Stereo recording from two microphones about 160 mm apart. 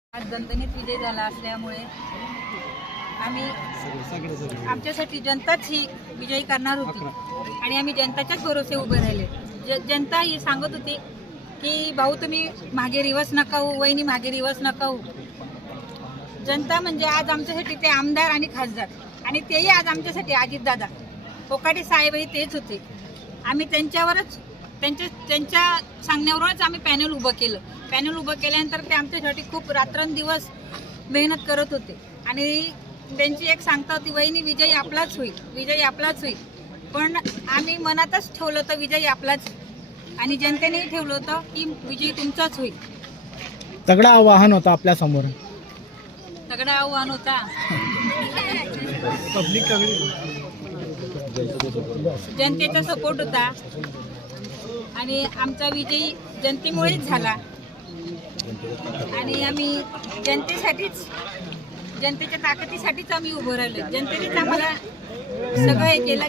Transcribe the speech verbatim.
आज दणदणीत विजय झाला असल्यामुळे आम्ही आमच्यासाठी जनताच ही विजयी करणार होती आणि आम्ही जनताच्याच भरोसे उभे राहिले। जनता ही सांगत होती की भाऊ तुम्ही मागे रिवर्स नका हो, वहिनी मागे रिवर्स नका हो। जनता म्हणजे आज आमच्यासाठी ते आमदार आणि खासदार, आणि तेही आज आमच्यासाठी अजितदादा कोकाटे साहेबही तेच होते। आम्ही त्यांच्यावरच त्यांच्या त्यांच्या सांगण्यावरूनच आम्ही पॅनल उभं केलं। पॅनल उभं केल्यानंतर ते आमच्यासाठी खूप रात्रंदिवस मेहनत करत होते आणि त्यांची एक सांगता होती, वहिनी विजय आपलाच होईल, विजय आपलाच होईल। पण आम्ही मनातच ठेवलं होतं विजय आपलाच, आणि जनतेनेही ठेवलं होतं की विजय तुमचाच होईल। तगडा आव्हान होतं आपल्या समोर, तगडा आव्हान होता। जनतेचा सपोर्ट होता आणि आमचा विजय जनतेमुळेच झाला आणि आम्ही जनतेसाठीच, जनतेच्या ताकदीसाठीच आम्ही उभं राहिलो। जनतेनेच आम्हाला सगळं हे केलं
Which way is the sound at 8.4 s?
15° left (ahead or behind).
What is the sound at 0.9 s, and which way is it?
Speech, 15° left (ahead or behind).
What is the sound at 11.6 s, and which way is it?
A woman's voice, 15° left (ahead or behind).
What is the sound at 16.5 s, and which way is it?
A woman's voice, 25° left (ahead or behind).